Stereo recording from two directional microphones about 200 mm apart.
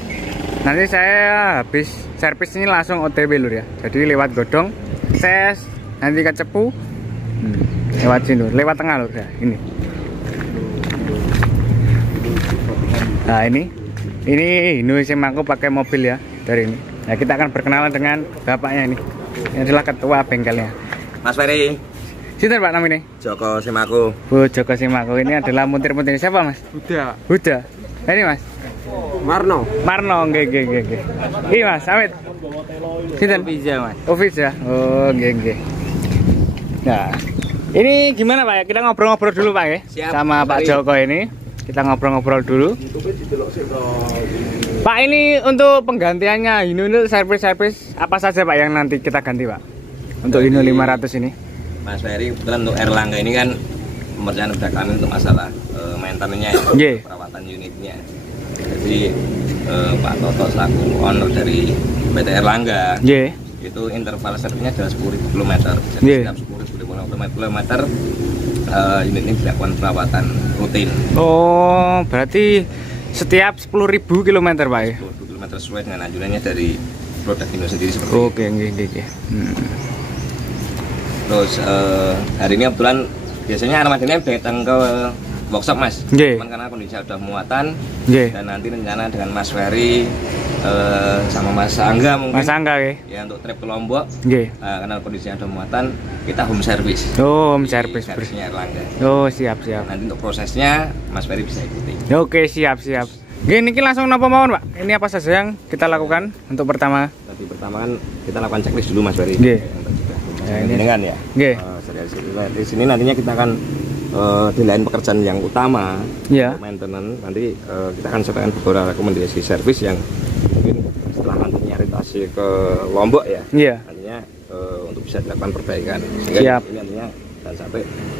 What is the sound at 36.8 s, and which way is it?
Speech, centre (ahead or behind).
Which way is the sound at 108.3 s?
10° right (ahead or behind).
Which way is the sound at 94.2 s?
10° right (ahead or behind).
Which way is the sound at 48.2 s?
10° right (ahead or behind).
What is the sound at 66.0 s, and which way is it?
Speech, 5° right (ahead or behind).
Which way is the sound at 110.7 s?
20° right (ahead or behind).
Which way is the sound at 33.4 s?
Centre (ahead or behind).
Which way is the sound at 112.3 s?
20° right (ahead or behind).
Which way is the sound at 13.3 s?
15° left (ahead or behind).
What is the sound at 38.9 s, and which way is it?
Speech, 5° right (ahead or behind).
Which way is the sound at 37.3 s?
10° right (ahead or behind).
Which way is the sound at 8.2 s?
15° left (ahead or behind).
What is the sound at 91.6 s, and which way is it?
Speech, centre (ahead or behind).